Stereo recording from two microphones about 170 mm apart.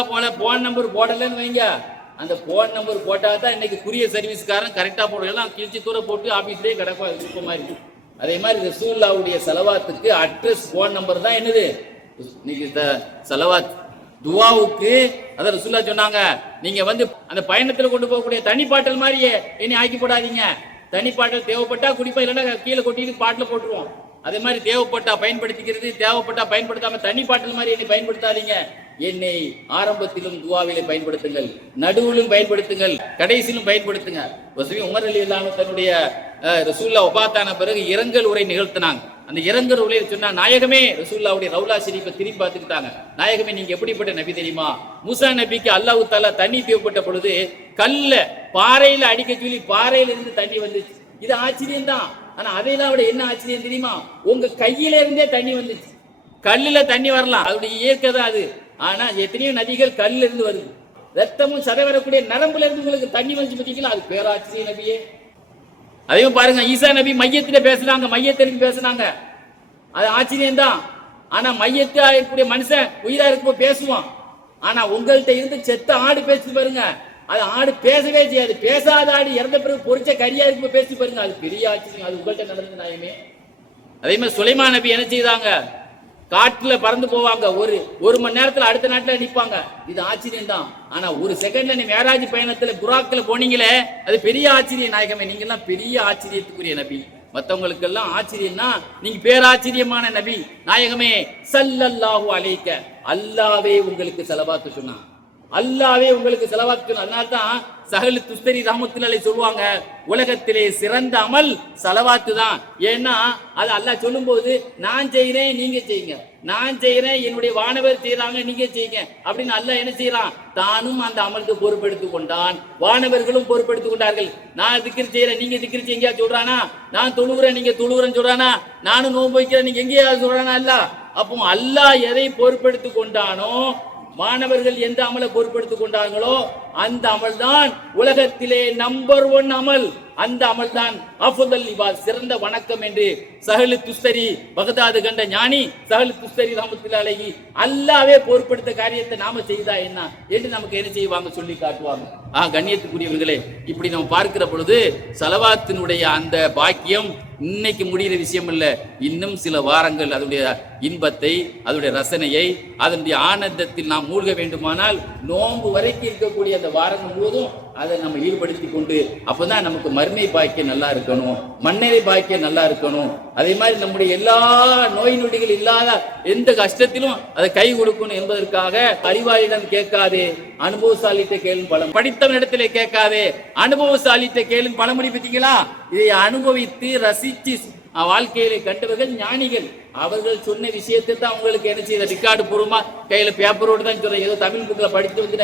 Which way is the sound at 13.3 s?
5° right (ahead or behind).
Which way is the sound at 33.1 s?
5° right (ahead or behind).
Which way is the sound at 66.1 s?
5° right (ahead or behind).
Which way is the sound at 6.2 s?
10° left (ahead or behind).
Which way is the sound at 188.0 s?
5° left (ahead or behind).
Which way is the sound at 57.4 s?
Centre (ahead or behind).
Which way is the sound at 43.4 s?
5° right (ahead or behind).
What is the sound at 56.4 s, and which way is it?
A man's voice, 5° left (ahead or behind).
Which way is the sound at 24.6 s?
Centre (ahead or behind).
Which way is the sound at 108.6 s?
10° right (ahead or behind).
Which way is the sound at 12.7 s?
10° left (ahead or behind).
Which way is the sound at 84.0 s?
5° right (ahead or behind).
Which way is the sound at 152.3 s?
Centre (ahead or behind).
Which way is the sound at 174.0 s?
15° left (ahead or behind).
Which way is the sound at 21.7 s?
15° left (ahead or behind).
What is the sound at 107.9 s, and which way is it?
A man's voice, centre (ahead or behind).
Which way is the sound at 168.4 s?
15° left (ahead or behind).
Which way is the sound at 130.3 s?
15° right (ahead or behind).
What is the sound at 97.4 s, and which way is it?
A man's voice, 5° left (ahead or behind).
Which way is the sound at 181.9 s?
5° right (ahead or behind).